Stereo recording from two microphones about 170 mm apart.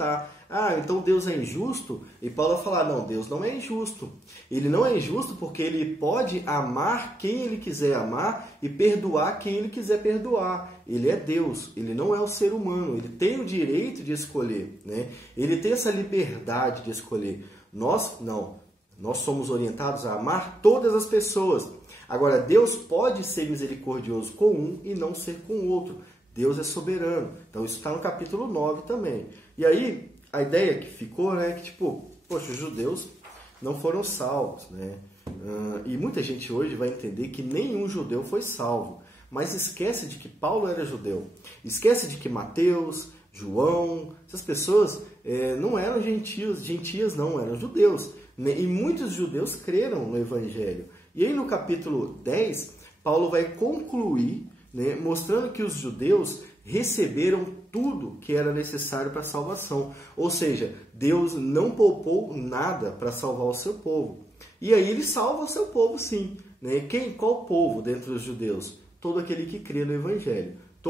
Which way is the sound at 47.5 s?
15° left (ahead or behind).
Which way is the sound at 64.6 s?
15° left (ahead or behind).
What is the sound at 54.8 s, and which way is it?
Speech, 15° left (ahead or behind).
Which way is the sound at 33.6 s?
15° left (ahead or behind).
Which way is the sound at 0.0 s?
15° left (ahead or behind).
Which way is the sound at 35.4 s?
10° left (ahead or behind).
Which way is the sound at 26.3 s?
15° left (ahead or behind).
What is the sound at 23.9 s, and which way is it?
A man's voice, 15° left (ahead or behind).